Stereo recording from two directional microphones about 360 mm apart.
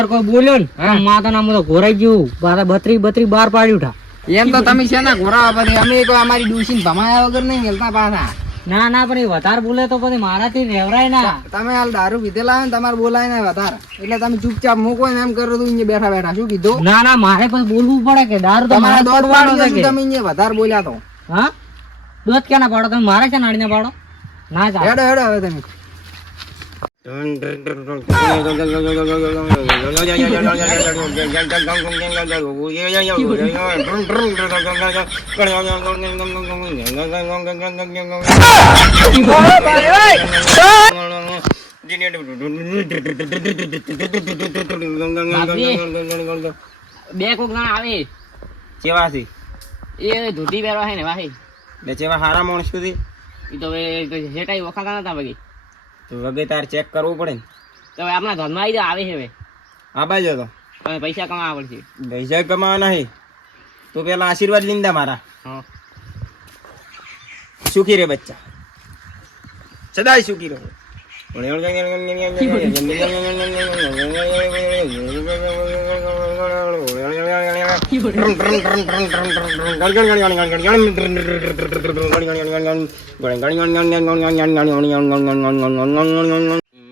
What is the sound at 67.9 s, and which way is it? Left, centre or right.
Speech, centre.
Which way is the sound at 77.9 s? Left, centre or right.
Centre.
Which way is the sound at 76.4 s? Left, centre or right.
Centre.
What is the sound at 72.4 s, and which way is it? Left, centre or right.
Speech, centre.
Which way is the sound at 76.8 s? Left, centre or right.
Centre.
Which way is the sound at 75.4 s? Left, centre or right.
Centre.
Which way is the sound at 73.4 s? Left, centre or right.
Centre.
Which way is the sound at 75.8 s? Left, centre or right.
Centre.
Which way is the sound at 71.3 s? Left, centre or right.
Centre.